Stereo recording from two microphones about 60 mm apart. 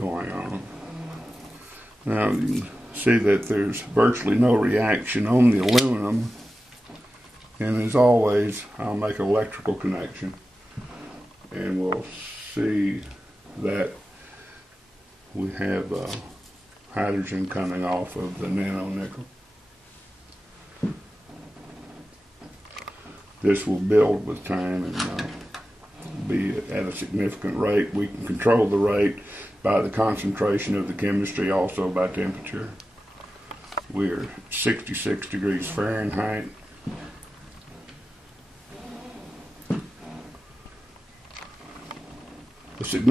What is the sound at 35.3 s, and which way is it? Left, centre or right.
Speech, centre.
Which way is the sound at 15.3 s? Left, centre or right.
Right.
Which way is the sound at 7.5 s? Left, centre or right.
Right.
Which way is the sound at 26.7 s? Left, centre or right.
Right.